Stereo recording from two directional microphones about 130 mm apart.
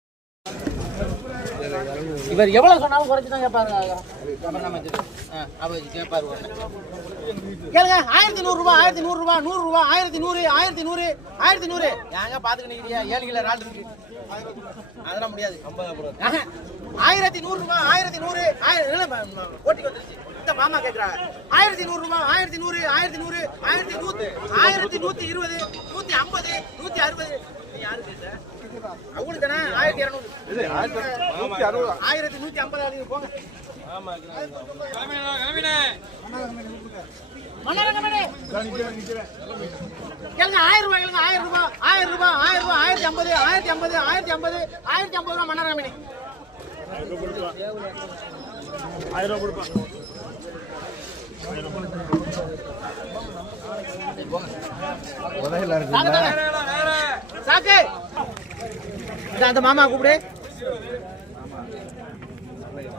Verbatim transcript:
இவர் எவ்வளவு சொன்னாலும் குறைச்சு தான் கேட்பாரு. கேட்பாரு கேளுங்க. ஆயிரத்தி நூறு ரூபாய், ஆயிரத்தி நூறு ரூபாய், நூறு ரூபாய், ஆயிரத்தி நூறு, ஆயிரத்தி நூறு, ஆயிரத்தி நூறு. ஏங்க பாத்துக்கிட்டு நிக்கிறியா? ஏழு கிலோ நாள் இருக்கு, அதெல்லாம் முடியாது. ஆயிரத்தி நூறு ரூபாய், ஆயிரத்தி நூறு, ஓட்டி வந்துருச்சு. மாமா கேட்கிறாங்க ஆயிரத்தி நூறு ரூபாய், ஆயிரத்தி நூறு, ஆயிரத்தி நூறு, ஆயிரத்தி நூத்தி, ஆயிரத்தி நூத்தி இருபது, நூத்தி ஐம்பது, நூத்தி அறுபது. யாரு கேட்ட அவங்களுக்கு தானே? ஆயிரத்தி இருநூறு, ஆயிரத்தி நூத்தி ஐம்பது போங்க. கேளுங்க. ஆயிரம் ரூபாய் கேளுங்க. ஆயிரம் ரூபாய், ஆயிரம் ரூபாய், ஆயிரம் ரூபாய், ஆயிரத்தி ஐம்பது, ஆயிரத்தி ஐம்பது, ஆயிரத்தி ஐம்பது, ஆயிரத்தி ஐம்பது ரூபாய். மன்னர மீன் ஆயிரம் ரூபாய் கொடுப்பாங்க. அந்த மாமா கூப்பிடு.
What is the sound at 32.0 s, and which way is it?
A man's voice, 25° left (ahead or behind).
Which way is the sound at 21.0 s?
20° left (ahead or behind).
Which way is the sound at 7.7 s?
25° left (ahead or behind).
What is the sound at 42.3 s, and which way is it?
A woman's voice, 25° left (ahead or behind).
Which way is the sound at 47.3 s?
20° right (ahead or behind).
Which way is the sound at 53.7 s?
25° right (ahead or behind).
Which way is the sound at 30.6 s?
15° right (ahead or behind).